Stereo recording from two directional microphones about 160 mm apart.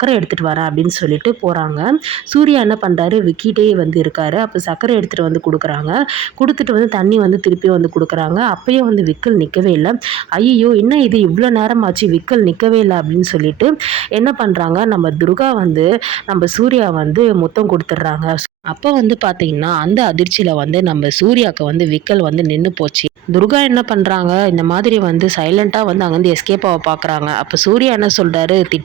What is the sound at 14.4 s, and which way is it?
Speech, 40° right (ahead or behind).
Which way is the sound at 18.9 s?
35° right (ahead or behind).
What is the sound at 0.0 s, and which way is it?
Speech, 35° right (ahead or behind).